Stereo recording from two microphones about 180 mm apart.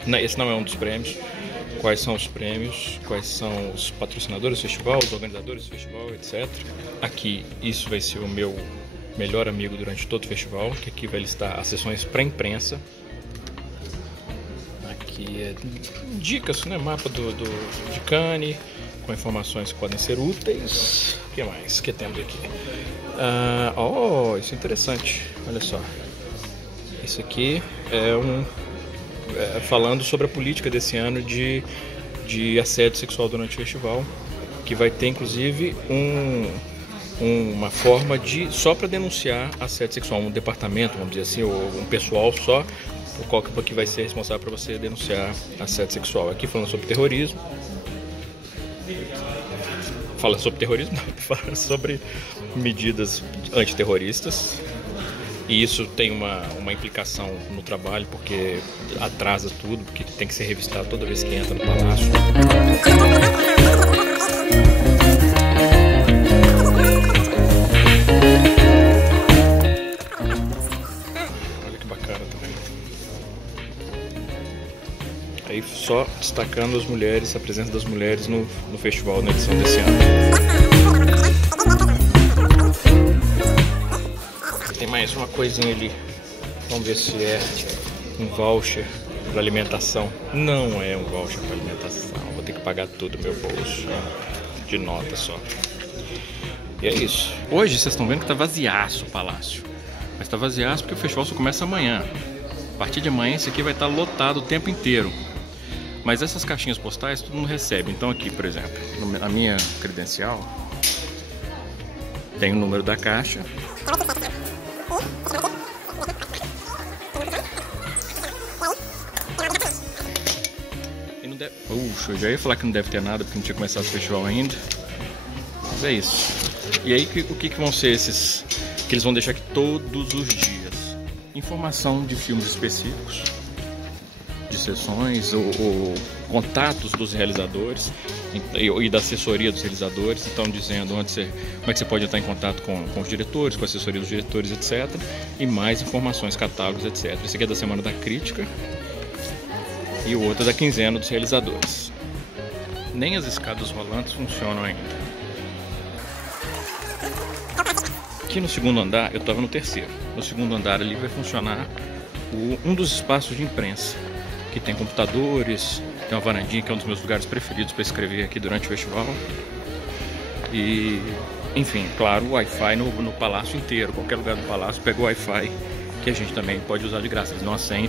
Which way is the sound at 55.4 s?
Centre (ahead or behind).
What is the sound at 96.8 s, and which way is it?
Speech, centre (ahead or behind).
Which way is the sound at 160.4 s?
Centre (ahead or behind).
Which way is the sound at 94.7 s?
Centre (ahead or behind).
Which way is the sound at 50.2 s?
Centre (ahead or behind).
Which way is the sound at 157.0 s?
Centre (ahead or behind).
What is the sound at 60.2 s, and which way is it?
Music, 5° left (ahead or behind).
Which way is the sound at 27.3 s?
5° left (ahead or behind).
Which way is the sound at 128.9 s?
5° right (ahead or behind).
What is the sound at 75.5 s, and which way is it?
Music, centre (ahead or behind).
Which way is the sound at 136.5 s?
10° right (ahead or behind).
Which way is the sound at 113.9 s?
5° right (ahead or behind).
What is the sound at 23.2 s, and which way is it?
Speech, 5° left (ahead or behind).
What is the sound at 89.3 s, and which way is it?
Speech, centre (ahead or behind).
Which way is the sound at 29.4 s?
5° left (ahead or behind).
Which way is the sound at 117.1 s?
Centre (ahead or behind).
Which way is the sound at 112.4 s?
10° right (ahead or behind).